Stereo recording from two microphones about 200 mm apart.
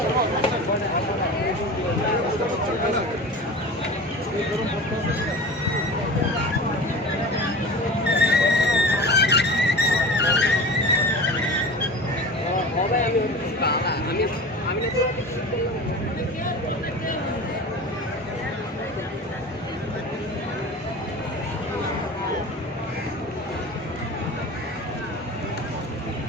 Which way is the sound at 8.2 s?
55° left (ahead or behind).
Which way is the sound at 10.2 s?
60° left (ahead or behind).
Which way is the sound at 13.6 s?
55° left (ahead or behind).